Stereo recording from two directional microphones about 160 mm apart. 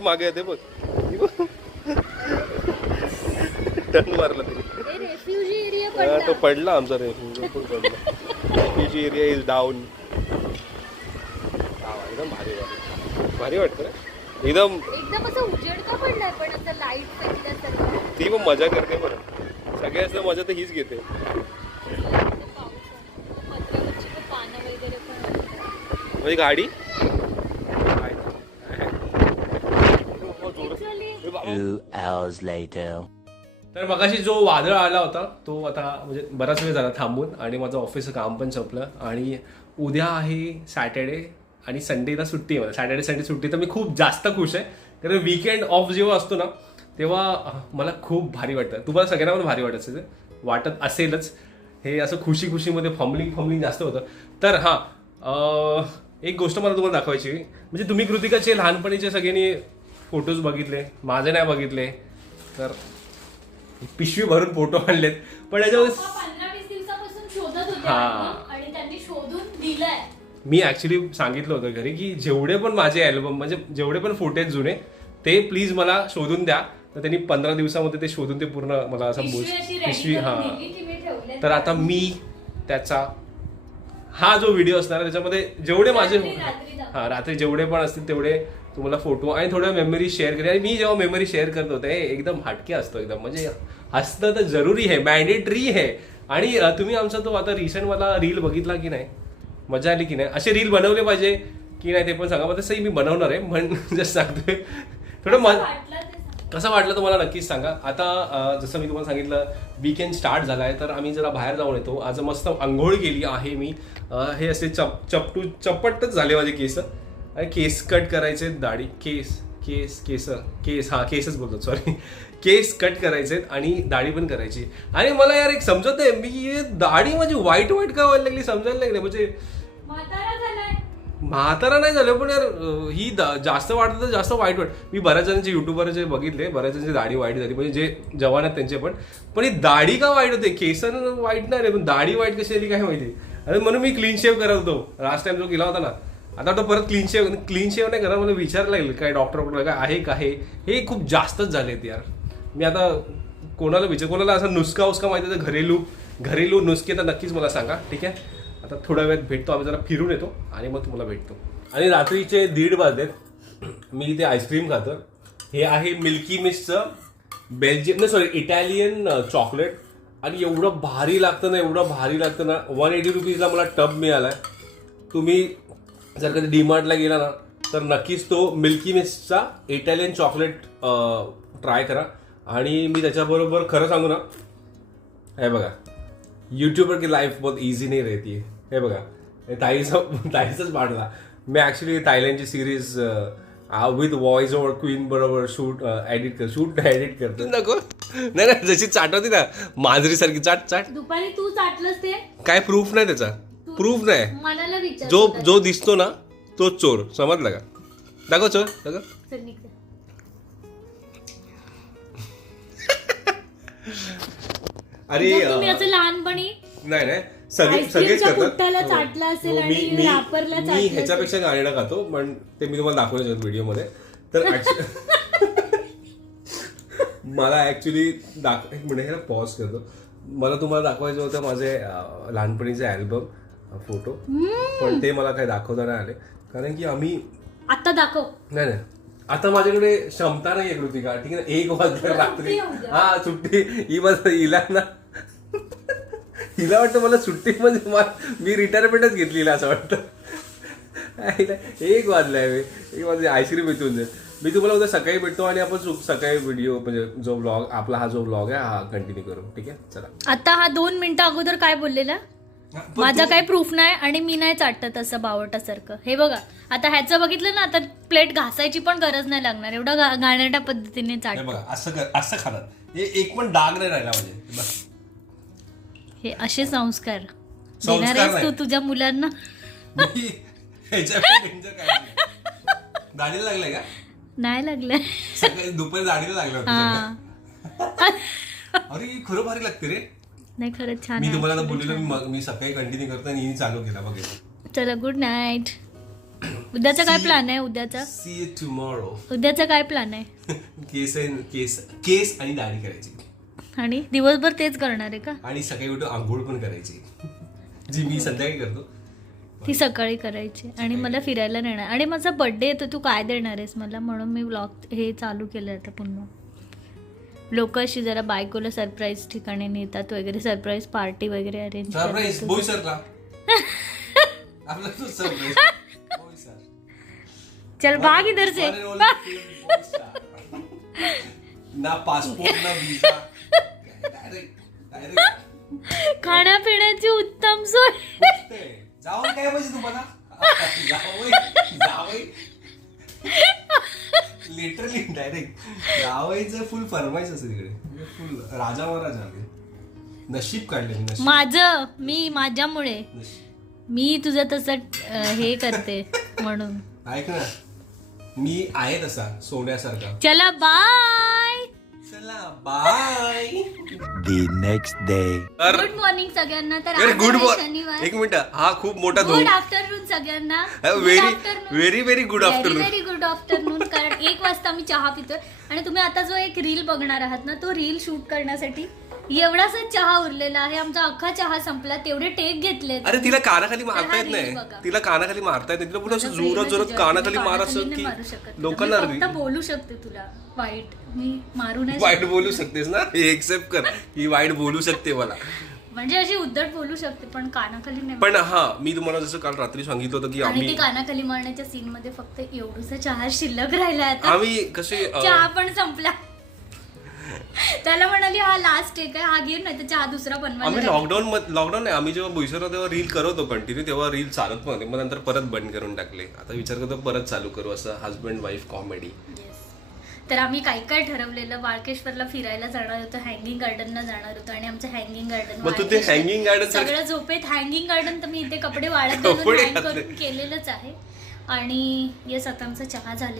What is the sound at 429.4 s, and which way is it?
A man's voice, 5° right (ahead or behind).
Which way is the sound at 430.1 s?
20° left (ahead or behind).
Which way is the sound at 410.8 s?
Centre (ahead or behind).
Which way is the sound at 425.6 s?
10° right (ahead or behind).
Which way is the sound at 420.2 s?
20° left (ahead or behind).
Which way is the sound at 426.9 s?
20° left (ahead or behind).